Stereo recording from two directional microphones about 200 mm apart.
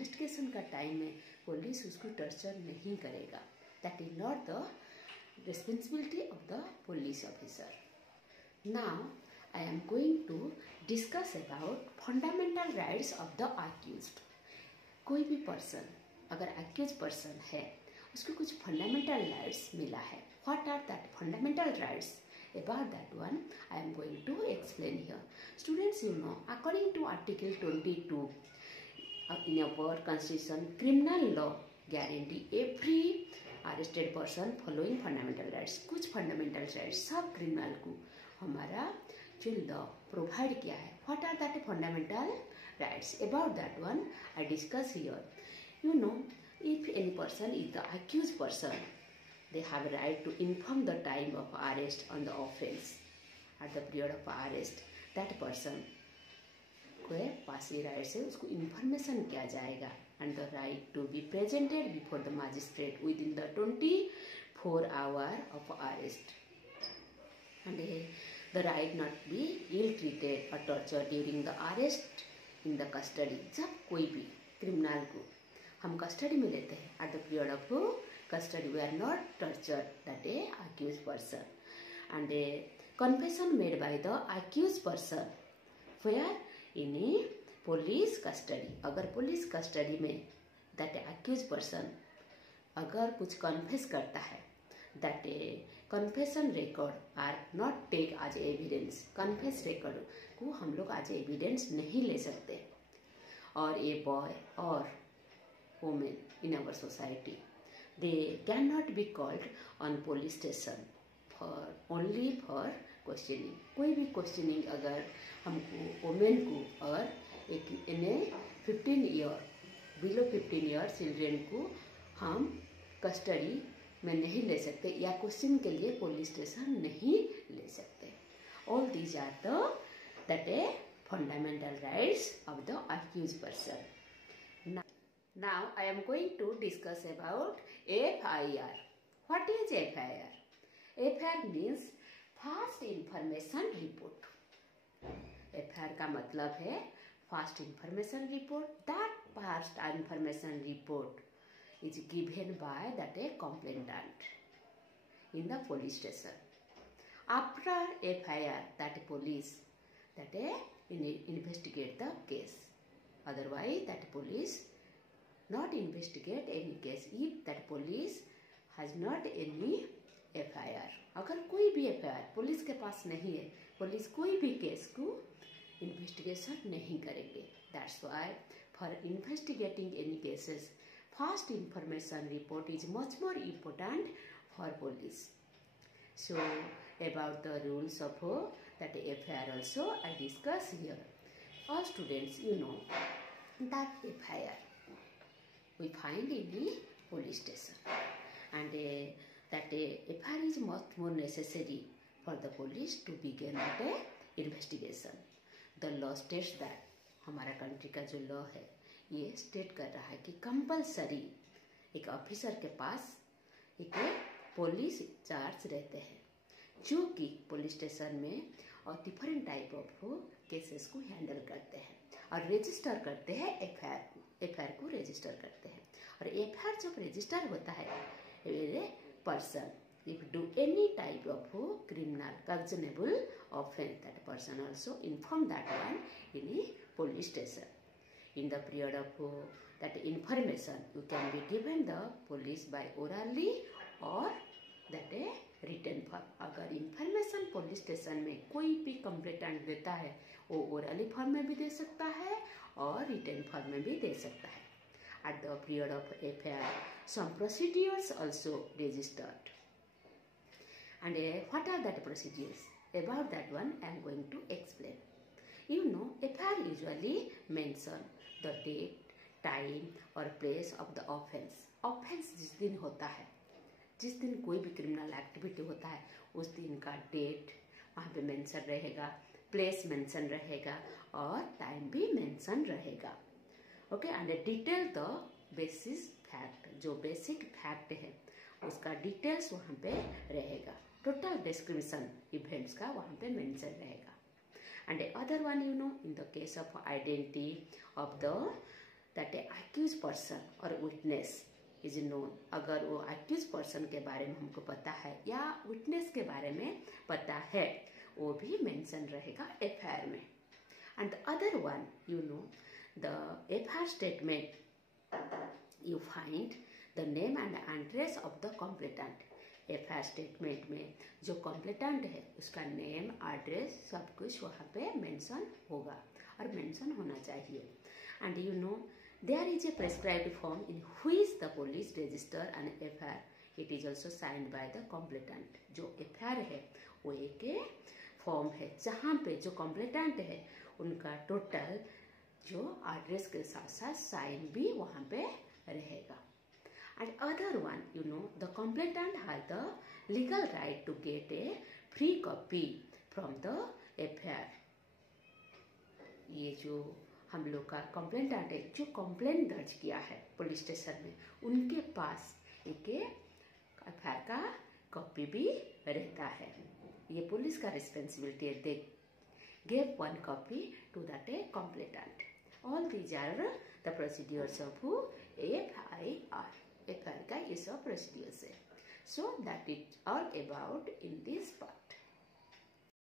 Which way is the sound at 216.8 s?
15° left (ahead or behind).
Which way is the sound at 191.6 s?
20° left (ahead or behind).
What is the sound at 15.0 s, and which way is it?
A woman's voice, 15° left (ahead or behind).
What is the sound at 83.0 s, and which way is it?
Speech, 20° left (ahead or behind).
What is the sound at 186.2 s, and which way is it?
Speech, 15° left (ahead or behind).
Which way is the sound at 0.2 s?
15° left (ahead or behind).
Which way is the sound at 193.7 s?
15° left (ahead or behind).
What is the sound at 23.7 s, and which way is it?
Speech, 20° left (ahead or behind).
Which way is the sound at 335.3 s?
15° left (ahead or behind).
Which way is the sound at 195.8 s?
15° left (ahead or behind).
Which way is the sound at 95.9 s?
20° left (ahead or behind).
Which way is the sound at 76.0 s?
15° left (ahead or behind).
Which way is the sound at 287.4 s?
15° left (ahead or behind).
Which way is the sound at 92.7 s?
15° left (ahead or behind).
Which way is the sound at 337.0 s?
15° left (ahead or behind).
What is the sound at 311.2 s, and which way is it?
Speech, 15° left (ahead or behind).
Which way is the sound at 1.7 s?
15° left (ahead or behind).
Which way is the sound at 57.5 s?
15° left (ahead or behind).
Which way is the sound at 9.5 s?
20° left (ahead or behind).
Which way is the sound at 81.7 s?
20° left (ahead or behind).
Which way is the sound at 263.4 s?
10° left (ahead or behind).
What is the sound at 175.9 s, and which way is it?
Speech, 15° left (ahead or behind).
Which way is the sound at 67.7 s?
20° left (ahead or behind).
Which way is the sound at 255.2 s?
15° left (ahead or behind).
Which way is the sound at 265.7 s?
15° left (ahead or behind).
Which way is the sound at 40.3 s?
20° left (ahead or behind).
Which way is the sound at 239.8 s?
20° left (ahead or behind).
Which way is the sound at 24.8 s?
20° left (ahead or behind).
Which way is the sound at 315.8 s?
15° left (ahead or behind).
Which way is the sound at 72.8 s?
15° left (ahead or behind).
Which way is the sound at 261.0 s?
15° left (ahead or behind).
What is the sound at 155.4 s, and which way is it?
Speech, 15° left (ahead or behind).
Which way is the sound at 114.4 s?
15° left (ahead or behind).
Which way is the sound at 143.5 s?
20° left (ahead or behind).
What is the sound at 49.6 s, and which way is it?
A woman's voice, 20° left (ahead or behind).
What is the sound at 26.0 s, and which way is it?
A woman's voice, 20° left (ahead or behind).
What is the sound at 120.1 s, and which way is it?
Speech, 15° left (ahead or behind).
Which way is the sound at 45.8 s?
15° left (ahead or behind).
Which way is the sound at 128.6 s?
20° left (ahead or behind).